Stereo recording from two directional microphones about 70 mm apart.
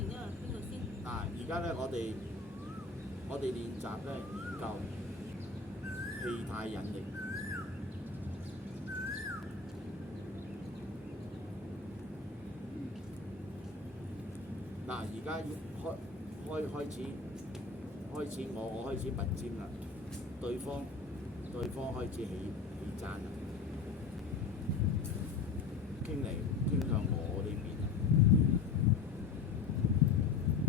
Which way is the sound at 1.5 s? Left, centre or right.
Centre.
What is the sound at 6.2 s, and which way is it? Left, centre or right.
Speech, centre.